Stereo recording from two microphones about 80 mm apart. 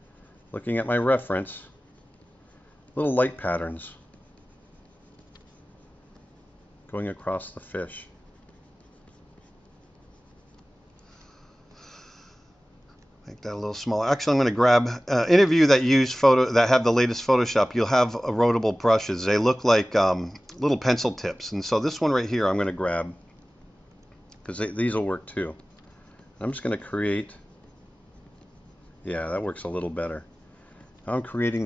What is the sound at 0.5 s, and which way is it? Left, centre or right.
Speech, left.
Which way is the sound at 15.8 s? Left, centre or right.
Centre.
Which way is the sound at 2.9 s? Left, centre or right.
Left.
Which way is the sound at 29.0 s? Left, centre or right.
Centre.